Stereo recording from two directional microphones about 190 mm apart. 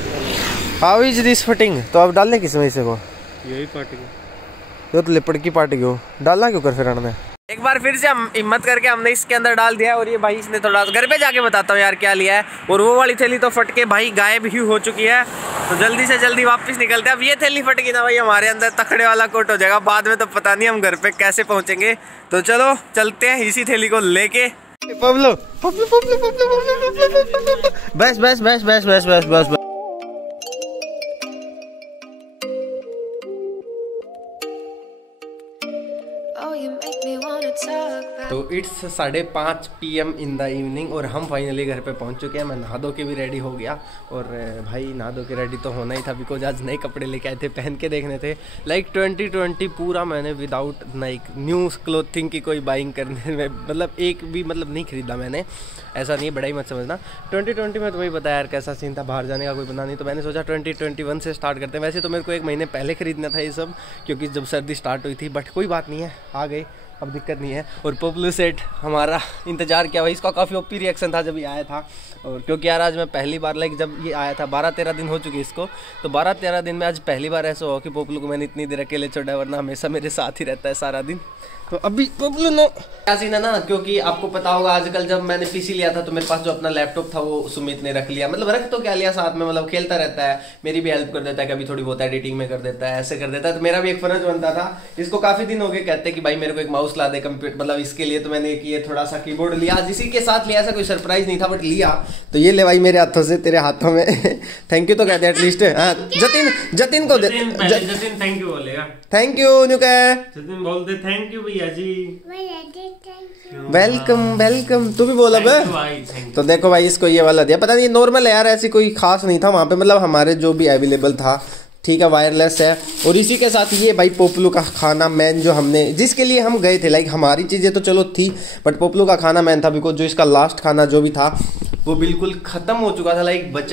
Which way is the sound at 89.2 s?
Centre (ahead or behind).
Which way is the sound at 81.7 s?
15° right (ahead or behind).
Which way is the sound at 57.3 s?
10° right (ahead or behind).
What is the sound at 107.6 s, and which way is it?
Speech, centre (ahead or behind).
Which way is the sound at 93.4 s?
Centre (ahead or behind).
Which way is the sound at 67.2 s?
Centre (ahead or behind).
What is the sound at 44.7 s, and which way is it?
Speech, 15° right (ahead or behind).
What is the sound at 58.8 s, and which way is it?
Speech, 15° right (ahead or behind).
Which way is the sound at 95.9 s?
Centre (ahead or behind).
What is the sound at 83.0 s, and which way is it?
A man's voice, 5° left (ahead or behind).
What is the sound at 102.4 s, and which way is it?
A man's voice, 15° left (ahead or behind).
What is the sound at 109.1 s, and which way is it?
A man's voice, 15° left (ahead or behind).